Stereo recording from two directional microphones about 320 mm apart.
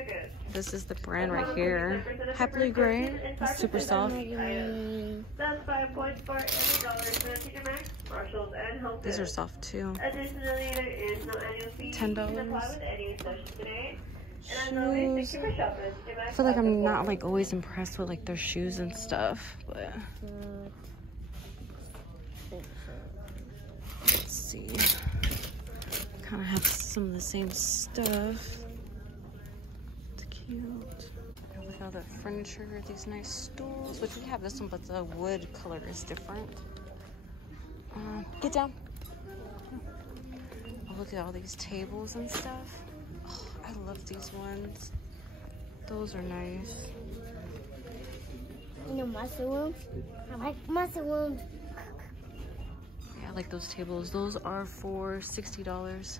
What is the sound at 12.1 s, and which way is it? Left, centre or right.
A woman's voice, centre.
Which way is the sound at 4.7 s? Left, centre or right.
Centre.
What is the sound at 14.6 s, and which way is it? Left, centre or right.
A woman's voice, centre.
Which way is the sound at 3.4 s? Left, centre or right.
Centre.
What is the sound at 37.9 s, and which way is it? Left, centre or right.
Music, centre.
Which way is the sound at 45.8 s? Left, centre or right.
Centre.